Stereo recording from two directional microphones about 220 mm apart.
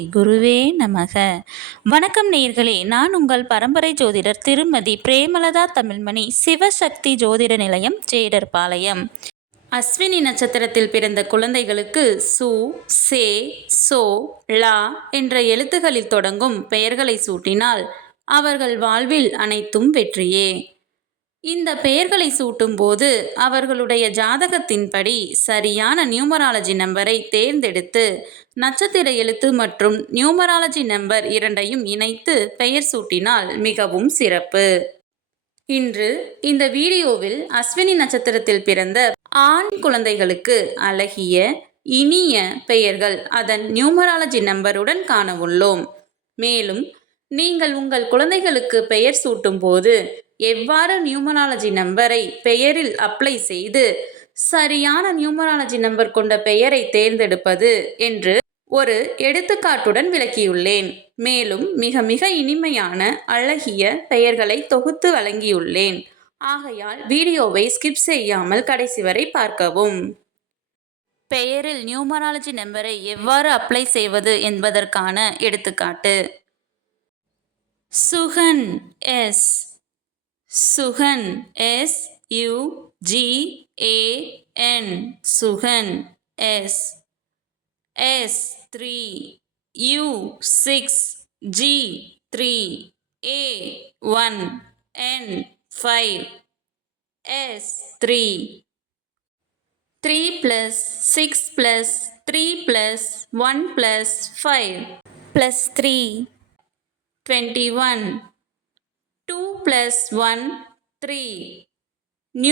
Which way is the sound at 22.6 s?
45° right (ahead or behind).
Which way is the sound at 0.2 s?
50° right (ahead or behind).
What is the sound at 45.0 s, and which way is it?
A woman's voice, 40° right (ahead or behind).